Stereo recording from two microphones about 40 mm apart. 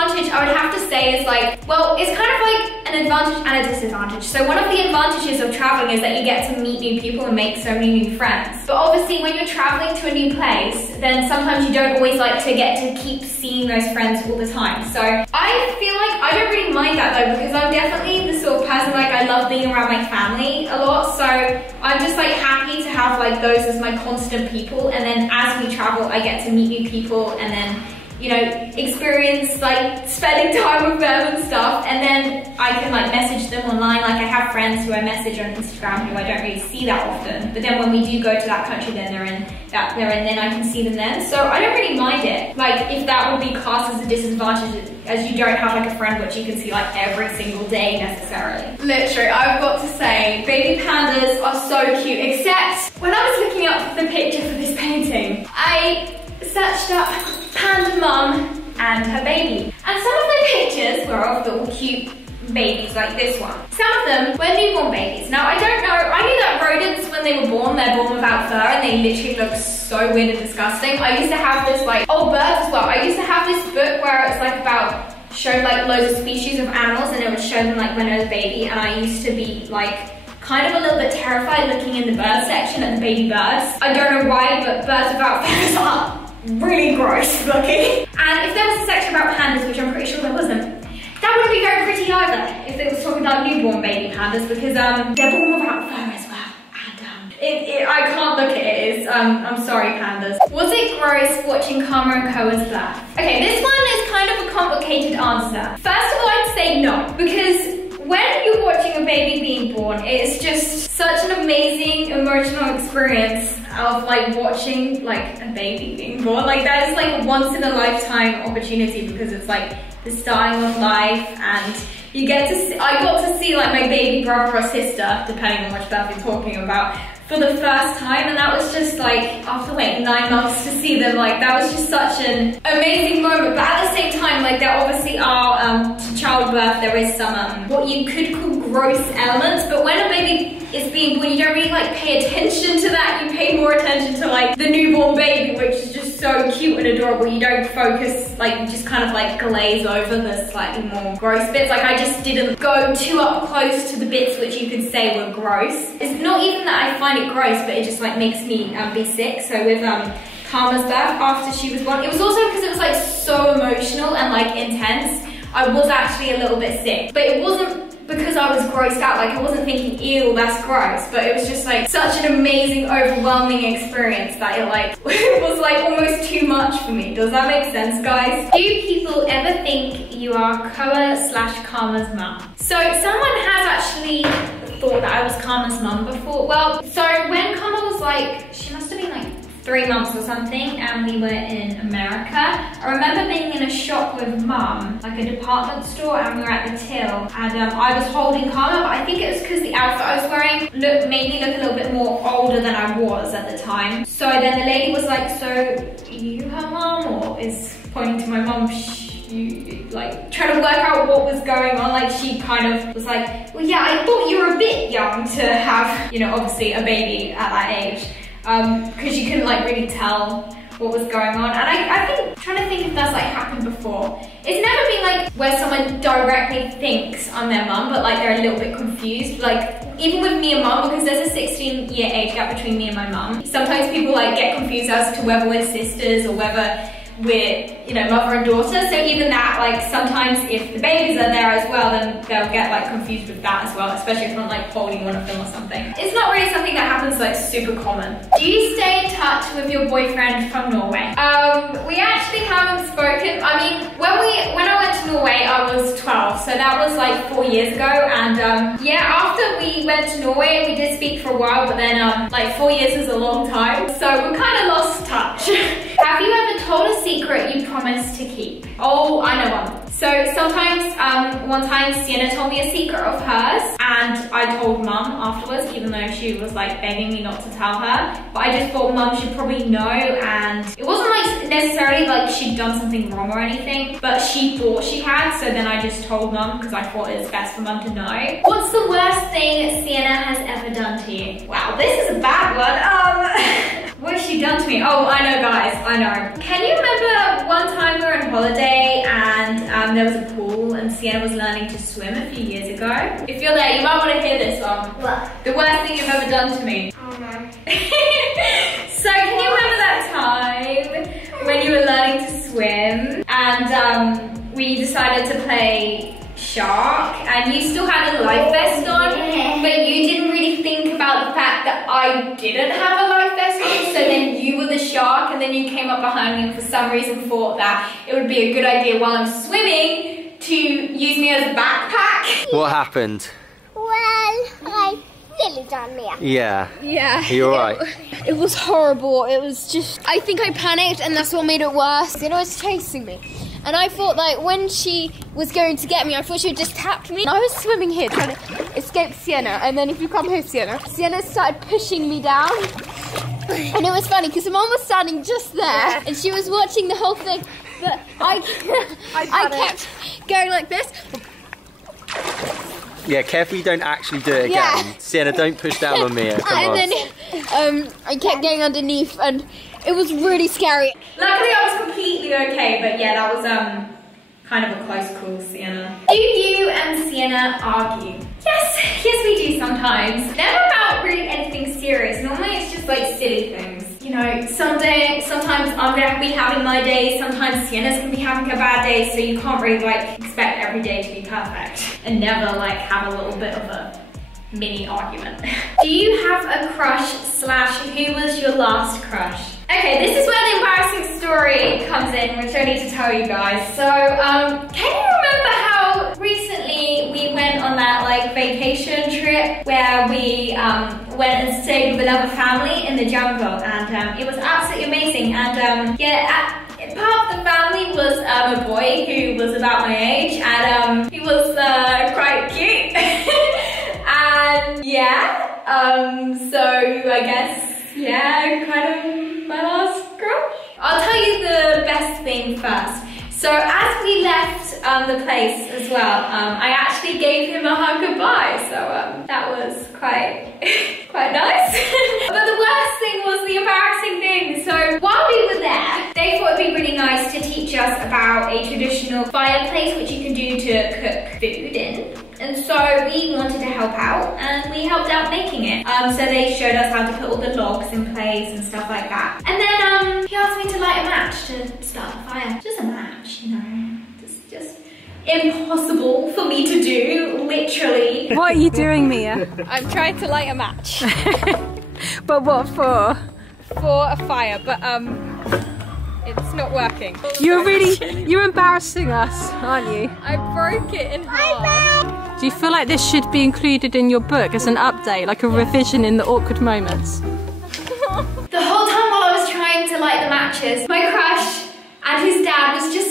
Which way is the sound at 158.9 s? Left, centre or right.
Centre.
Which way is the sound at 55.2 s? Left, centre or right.
Centre.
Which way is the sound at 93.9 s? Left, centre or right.
Centre.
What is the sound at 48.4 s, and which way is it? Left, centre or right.
A woman's voice, centre.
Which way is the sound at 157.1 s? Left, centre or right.
Centre.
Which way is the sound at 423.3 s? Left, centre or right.
Centre.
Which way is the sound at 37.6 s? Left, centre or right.
Centre.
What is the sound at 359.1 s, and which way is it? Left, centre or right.
A child's voice, centre.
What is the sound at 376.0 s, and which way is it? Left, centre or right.
Music, centre.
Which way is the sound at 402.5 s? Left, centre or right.
Left.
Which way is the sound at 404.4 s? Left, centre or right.
Centre.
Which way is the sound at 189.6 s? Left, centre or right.
Centre.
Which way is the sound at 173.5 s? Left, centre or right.
Centre.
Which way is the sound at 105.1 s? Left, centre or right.
Left.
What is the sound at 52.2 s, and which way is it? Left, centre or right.
A woman's voice, centre.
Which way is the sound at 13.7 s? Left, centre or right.
Centre.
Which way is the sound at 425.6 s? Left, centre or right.
Left.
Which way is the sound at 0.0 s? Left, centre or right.
Centre.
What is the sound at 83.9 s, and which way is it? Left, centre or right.
A woman's voice, centre.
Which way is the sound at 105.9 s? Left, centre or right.
Centre.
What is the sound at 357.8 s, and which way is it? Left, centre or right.
A woman's voice, left.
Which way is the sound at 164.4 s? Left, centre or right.
Centre.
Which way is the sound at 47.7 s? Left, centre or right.
Centre.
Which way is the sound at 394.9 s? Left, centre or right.
Centre.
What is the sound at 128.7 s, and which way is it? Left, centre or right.
A woman's voice, left.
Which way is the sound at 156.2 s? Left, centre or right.
Left.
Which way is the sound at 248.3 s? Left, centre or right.
Centre.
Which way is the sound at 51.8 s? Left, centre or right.
Left.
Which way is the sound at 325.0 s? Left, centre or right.
Centre.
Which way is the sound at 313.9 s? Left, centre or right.
Centre.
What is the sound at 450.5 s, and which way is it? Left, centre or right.
A woman's voice, centre.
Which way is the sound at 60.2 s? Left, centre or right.
Left.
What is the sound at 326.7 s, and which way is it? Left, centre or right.
A woman's voice, centre.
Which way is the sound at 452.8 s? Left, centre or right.
Centre.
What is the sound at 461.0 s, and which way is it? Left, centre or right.
Speech, centre.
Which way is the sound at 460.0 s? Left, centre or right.
Centre.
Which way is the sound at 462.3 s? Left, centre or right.
Centre.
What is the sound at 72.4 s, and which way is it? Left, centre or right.
A woman's voice, centre.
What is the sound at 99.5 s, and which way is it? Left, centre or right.
A woman's voice, left.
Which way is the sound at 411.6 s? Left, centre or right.
Centre.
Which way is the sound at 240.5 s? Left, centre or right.
Centre.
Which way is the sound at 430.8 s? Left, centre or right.
Centre.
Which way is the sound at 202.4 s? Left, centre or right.
Centre.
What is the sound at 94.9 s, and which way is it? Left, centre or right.
A woman's voice, centre.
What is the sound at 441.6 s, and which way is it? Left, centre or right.
A woman's voice, centre.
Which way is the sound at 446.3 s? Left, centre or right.
Centre.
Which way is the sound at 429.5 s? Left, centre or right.
Left.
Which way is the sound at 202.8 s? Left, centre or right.
Centre.